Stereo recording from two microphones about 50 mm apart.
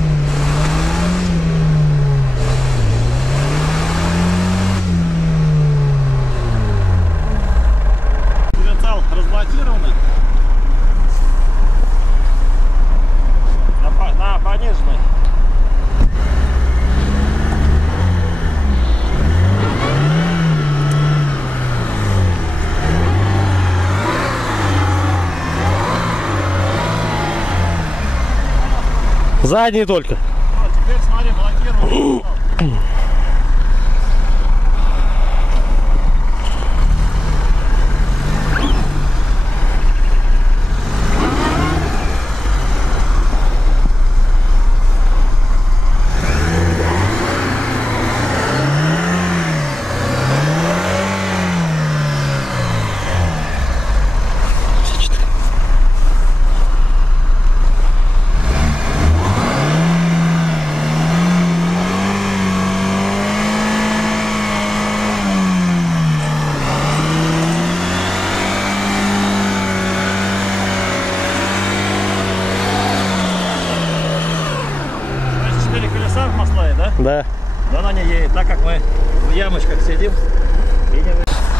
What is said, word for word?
Дифференциал разблокировано. На, на пониженной. Задний только. А, теперь смотри, блокируем. Да. Да, она не едет, так как мы в ямочках сидим.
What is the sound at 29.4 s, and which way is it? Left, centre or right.
Speech, left.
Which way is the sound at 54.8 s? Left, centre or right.
Left.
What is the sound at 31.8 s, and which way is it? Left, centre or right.
Speech, left.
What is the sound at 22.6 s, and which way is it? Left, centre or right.
Vehicle, left.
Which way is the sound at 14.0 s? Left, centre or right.
Centre.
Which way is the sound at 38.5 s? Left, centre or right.
Left.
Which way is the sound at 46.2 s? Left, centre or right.
Centre.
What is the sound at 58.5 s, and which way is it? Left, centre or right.
Vehicle, centre.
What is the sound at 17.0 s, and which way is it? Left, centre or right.
Vehicle, left.